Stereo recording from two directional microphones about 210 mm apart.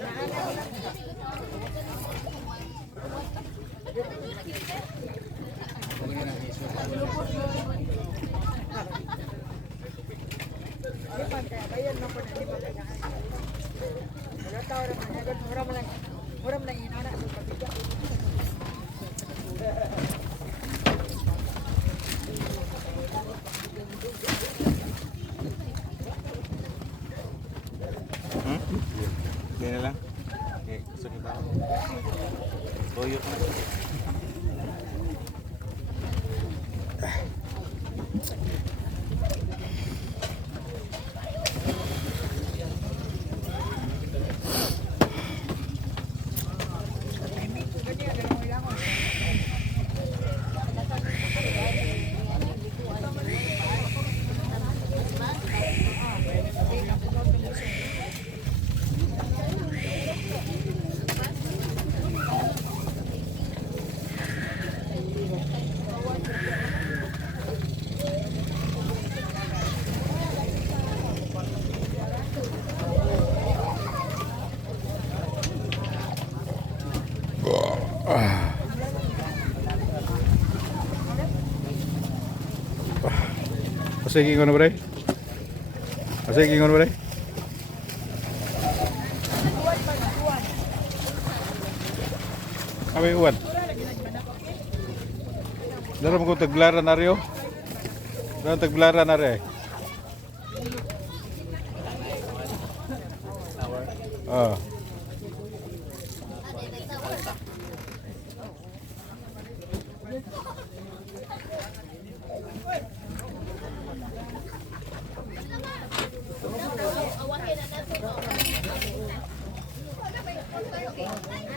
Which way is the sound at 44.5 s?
5° left (ahead or behind).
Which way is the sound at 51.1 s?
5° left (ahead or behind).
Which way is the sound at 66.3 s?
Centre (ahead or behind).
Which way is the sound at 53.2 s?
20° left (ahead or behind).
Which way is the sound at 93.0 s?
5° left (ahead or behind).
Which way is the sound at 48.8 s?
5° left (ahead or behind).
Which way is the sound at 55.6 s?
10° left (ahead or behind).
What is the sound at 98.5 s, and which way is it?
Speech, centre (ahead or behind).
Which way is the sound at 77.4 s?
Centre (ahead or behind).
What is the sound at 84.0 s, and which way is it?
Speech, 5° left (ahead or behind).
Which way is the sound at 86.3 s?
10° left (ahead or behind).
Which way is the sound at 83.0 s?
10° left (ahead or behind).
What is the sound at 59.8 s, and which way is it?
Horse, 5° right (ahead or behind).